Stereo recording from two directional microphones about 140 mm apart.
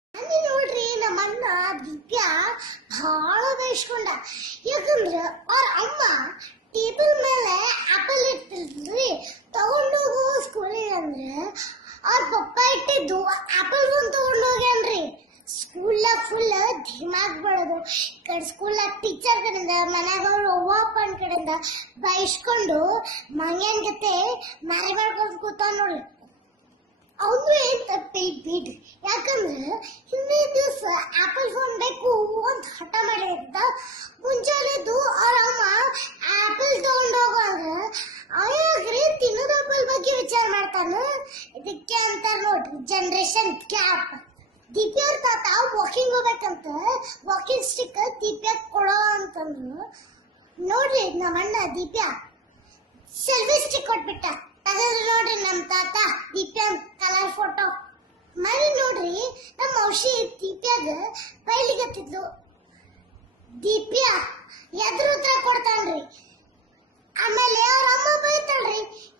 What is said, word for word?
ಅಲ್ಲಿ ನೋಡ್ರಿ ನಮ್ಮಣ್ಣ ದಿವ್ಯಾ ಬಹಳ ಬಯಸ್ಕೊಂಡ. ಯಾಕಂದ್ರ ಅವ್ರ ಅಮ್ಮ ಟೇಬಲ್ ಮೇಲೆ ಆಪಲ್ ಇಟ್ಟಿಲ್ರಿ, ತಗೊಂಡೋಗು ಸ್ಕೂಲಿಗೆ ಅಂದ್ರ ಅವ್ರ ಪಪ್ಪ ಇಟ್ಟಿದ್ದು ಆಪಲ್ ಒಂದು ತಗೊಂಡೋಗ್ಯಾನ್ರಿ. ಸ್ಕೂಲ್ನಾಗ ಫುಲ್ ಧಿಮಾಕ್ ಬಡದು, ಕಡೆ ಸ್ಕೂಲ್ನಾಗ ಟೀಚರ್ ಕಡೆಯಿಂದ ಮನ್ಯಾಗ ಅವ್ರ ಅವ್ವ ಅಪ್ಪನ ಕಡೆಯಿಂದ ಬಯಸ್ಕೊಂಡು ಮಂಗ್ಯನ್ ಜೊತೆ ಮ್ಯಾರಿ ಮಾಡ್ಕೊಂಡು ಕೂತಾವ ನೋಡ್ರಿ. ಅವನು ಏನ್ ತಪ್ಪಿ ಬಿಡ್ರಿ, ಯಾಕಂದ್ರ ಹಿಂದಿನ ದಿವಸ ಆಪಲ್ ಫೋನ್ ಬೇಕು ಅಂತ ಹಠ ಮಾಡಿರ್ತ. ಮುಂಚಾಲೆದ್ದು ಅವ್ರ ಅಮ್ಮ ಆಪಲ್ ತಗೊಂಡೋಗಂದ್ರ ಅಯ್ಯಾಗ್ರಿ ತಿನ್ನೋದು ಆಪಲ್ ಬಗ್ಗೆ ವಿಚಾರ ಮಾಡ್ತಾನ. ಇದಕ್ಕೆ ಅಂತಾರ ನೋಡ್ರಿ ಜನರೇಷನ್ ಗ್ಯಾಪ್. ದಿವ್ಯಾ ಅವ್ರ ತಾತ ವಾಕಿಂಗ್ ಹೋಗ್ಬೇಕಂತ ವಾಕಿಂಗ್ ಸ್ಟಿಕ್ ದಿವ್ಯಾ ಕೊಡೋ ಅಂತಂದ್ರು. ನೋಡ್ರಿ ನಮ್ಮಣ್ಣ ದಿವ್ಯಾ ಸೆಲ್ಫಿ ಸ್ಟಿಕ್ ಕೊಟ್ಬಿಟ್ಟ. ಅದ್ರಲ್ಲಿ ನೋಡ್ರಿ ನಮ್ ತಾತ ದಿವ್ಯಾ ಕಲರ್ ಫೋಟೋ ಮಾಡಿ. ನೋಡ್ರಿ ನಮ್ಮ ಔಷಧಿ ದಿವ್ಯಾಗ ಬೈಲಿಗತ್ತಿದ್ಲು. ದಿವ್ಯಾ ಎದ್ರ ಉತ್ತರ ಕೊಡ್ತಾನ್ರಿ. ಆಮೇಲೆ ಅವ್ರ ಅಮ್ಮ ಬೈತಾಳ್ರಿ,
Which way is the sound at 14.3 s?
30° right (ahead or behind).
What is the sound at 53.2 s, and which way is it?
A child's voice, 25° right (ahead or behind).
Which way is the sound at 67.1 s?
20° right (ahead or behind).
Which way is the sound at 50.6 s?
30° right (ahead or behind).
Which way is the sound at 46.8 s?
30° right (ahead or behind).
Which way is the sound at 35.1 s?
25° right (ahead or behind).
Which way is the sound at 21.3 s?
30° right (ahead or behind).